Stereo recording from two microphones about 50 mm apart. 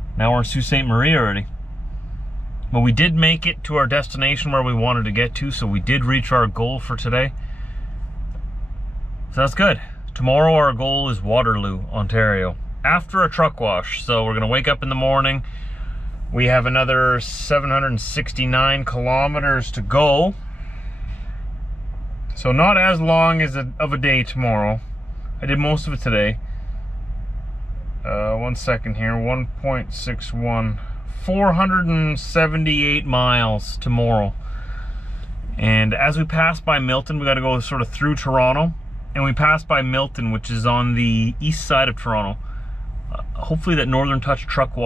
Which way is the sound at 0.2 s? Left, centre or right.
Left.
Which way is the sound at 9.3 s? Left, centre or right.
Left.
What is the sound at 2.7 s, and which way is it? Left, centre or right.
Speech, left.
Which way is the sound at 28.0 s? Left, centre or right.
Left.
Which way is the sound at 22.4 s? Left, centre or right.
Left.